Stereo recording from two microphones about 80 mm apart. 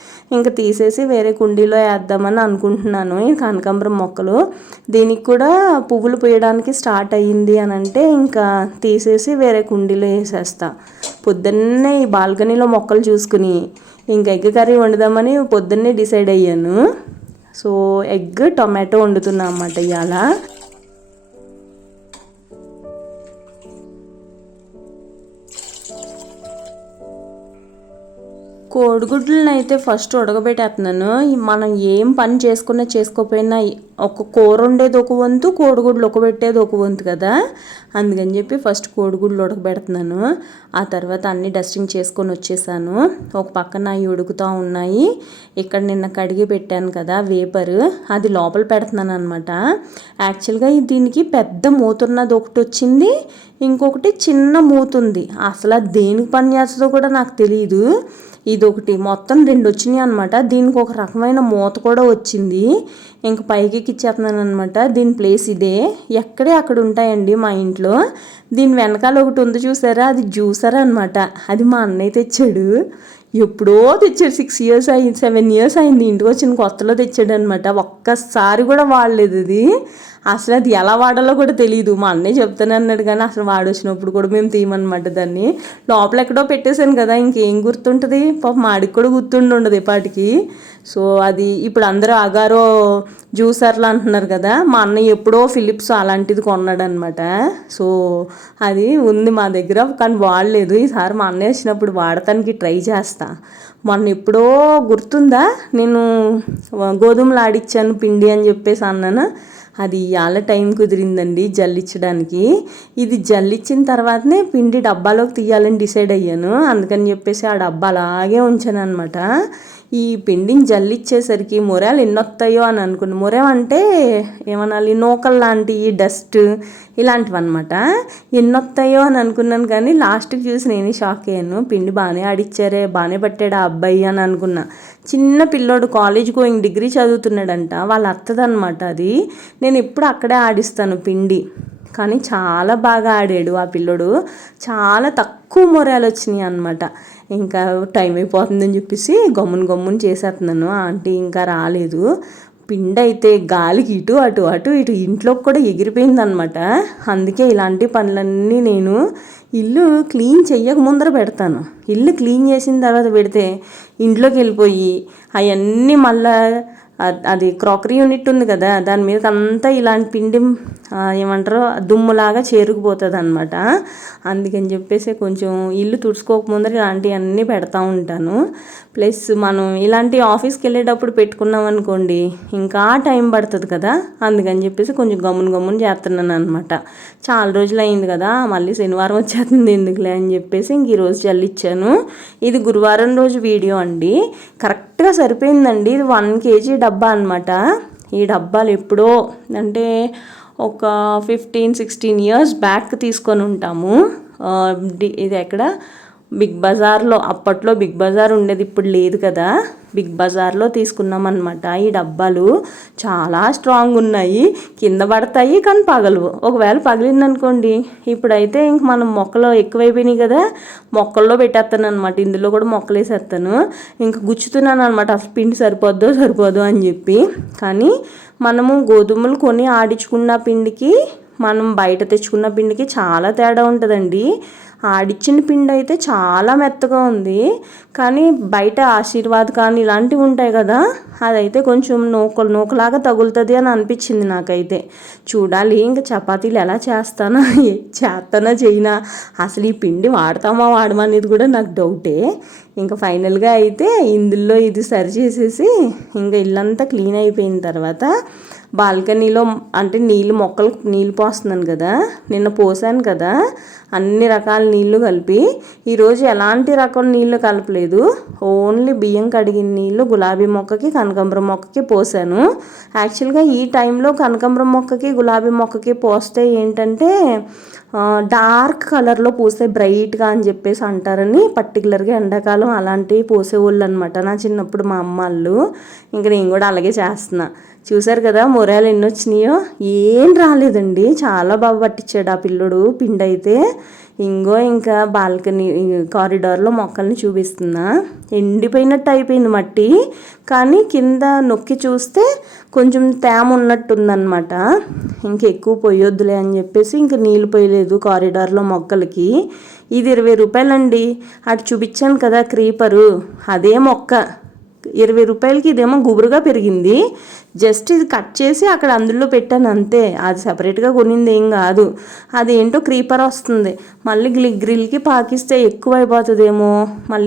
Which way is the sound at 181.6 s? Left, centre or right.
Centre.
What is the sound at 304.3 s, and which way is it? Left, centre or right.
A woman's voice, right.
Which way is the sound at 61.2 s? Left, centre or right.
Right.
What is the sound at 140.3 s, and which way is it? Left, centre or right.
A woman's voice, right.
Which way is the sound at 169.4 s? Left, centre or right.
Centre.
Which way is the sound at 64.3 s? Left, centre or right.
Right.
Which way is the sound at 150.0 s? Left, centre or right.
Right.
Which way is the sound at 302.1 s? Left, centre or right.
Right.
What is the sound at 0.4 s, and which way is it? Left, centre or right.
A woman's voice, right.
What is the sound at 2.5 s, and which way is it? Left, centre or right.
Speech, centre.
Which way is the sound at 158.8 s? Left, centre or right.
Right.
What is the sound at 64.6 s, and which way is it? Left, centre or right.
A woman's voice, right.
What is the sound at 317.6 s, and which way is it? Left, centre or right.
A woman's voice, right.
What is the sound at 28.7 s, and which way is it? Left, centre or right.
A woman's voice, right.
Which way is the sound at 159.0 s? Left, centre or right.
Right.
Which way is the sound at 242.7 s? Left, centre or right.
Right.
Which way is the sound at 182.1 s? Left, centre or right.
Right.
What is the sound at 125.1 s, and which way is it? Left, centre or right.
A woman's voice, right.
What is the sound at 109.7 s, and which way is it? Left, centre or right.
A woman's voice, right.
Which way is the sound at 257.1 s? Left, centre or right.
Right.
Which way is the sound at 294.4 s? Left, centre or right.
Right.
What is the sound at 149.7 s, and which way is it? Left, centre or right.
A woman's voice, centre.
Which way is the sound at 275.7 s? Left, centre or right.
Right.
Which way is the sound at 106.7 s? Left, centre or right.
Right.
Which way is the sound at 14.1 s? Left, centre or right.
Right.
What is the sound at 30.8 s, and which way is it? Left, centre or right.
A woman's voice, right.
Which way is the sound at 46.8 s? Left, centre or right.
Right.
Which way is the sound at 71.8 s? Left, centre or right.
Right.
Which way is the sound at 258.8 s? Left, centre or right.
Right.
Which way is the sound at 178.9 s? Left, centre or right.
Right.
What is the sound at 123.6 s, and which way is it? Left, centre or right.
A woman's voice, right.